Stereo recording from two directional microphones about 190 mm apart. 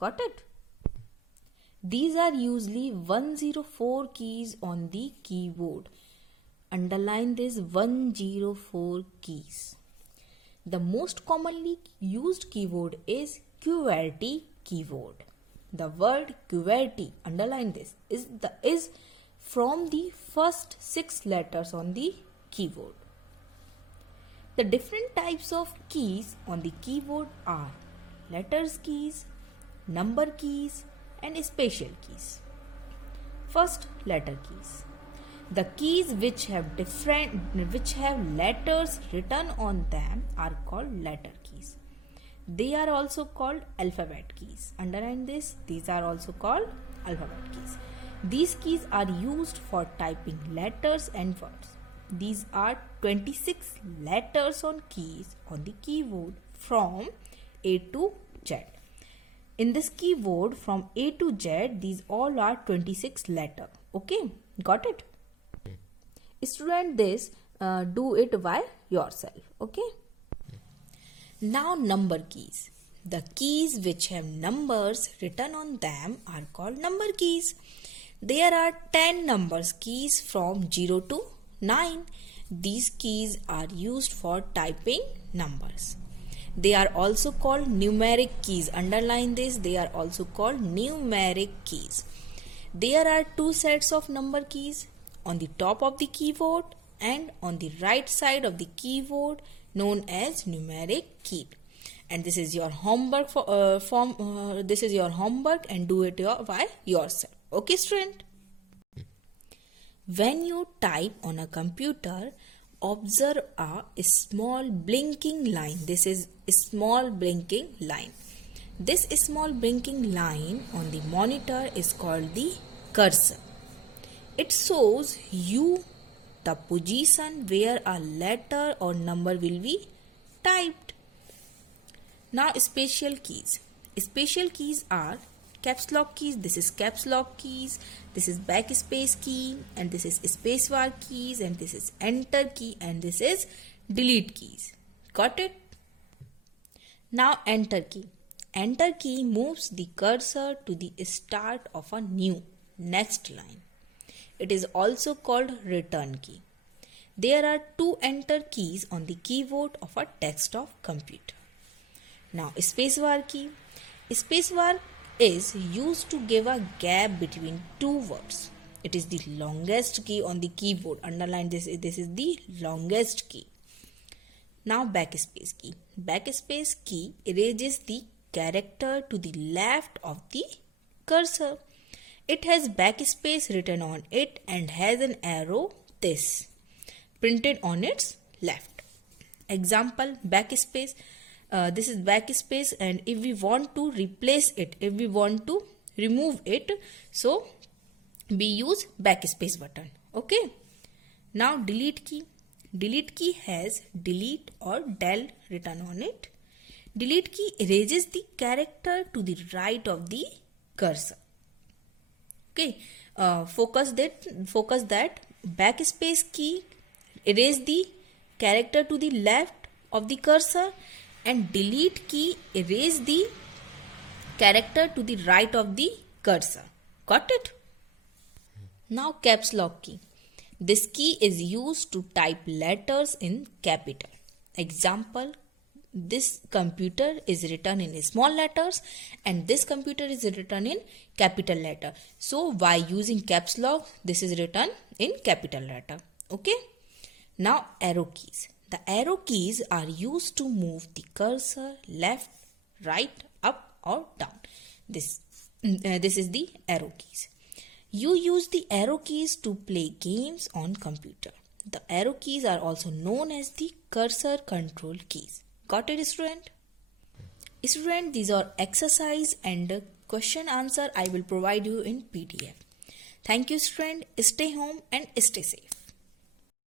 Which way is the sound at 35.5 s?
35° right (ahead or behind).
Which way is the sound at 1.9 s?
30° right (ahead or behind).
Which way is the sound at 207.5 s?
45° right (ahead or behind).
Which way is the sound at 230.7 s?
30° right (ahead or behind).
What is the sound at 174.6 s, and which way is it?
A woman's voice, 35° right (ahead or behind).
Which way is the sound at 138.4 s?
45° right (ahead or behind).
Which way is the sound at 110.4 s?
30° right (ahead or behind).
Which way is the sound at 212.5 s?
45° right (ahead or behind).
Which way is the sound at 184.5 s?
45° right (ahead or behind).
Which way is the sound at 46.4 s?
35° right (ahead or behind).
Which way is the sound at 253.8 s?
35° right (ahead or behind).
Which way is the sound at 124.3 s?
35° right (ahead or behind).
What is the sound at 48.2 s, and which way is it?
A woman's voice, 35° right (ahead or behind).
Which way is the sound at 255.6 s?
35° right (ahead or behind).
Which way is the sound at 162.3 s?
35° right (ahead or behind).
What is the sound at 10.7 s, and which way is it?
A woman's voice, 25° right (ahead or behind).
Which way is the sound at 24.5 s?
30° right (ahead or behind).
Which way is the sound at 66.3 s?
30° right (ahead or behind).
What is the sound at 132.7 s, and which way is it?
A woman's voice, 45° right (ahead or behind).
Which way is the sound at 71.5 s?
30° right (ahead or behind).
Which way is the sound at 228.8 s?
30° right (ahead or behind).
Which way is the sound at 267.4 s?
35° right (ahead or behind).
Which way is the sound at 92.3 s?
35° right (ahead or behind).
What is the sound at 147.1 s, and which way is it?
A woman's voice, 35° right (ahead or behind).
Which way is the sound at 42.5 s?
35° right (ahead or behind).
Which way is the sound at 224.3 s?
50° right (ahead or behind).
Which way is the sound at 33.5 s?
35° right (ahead or behind).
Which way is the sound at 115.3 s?
35° right (ahead or behind).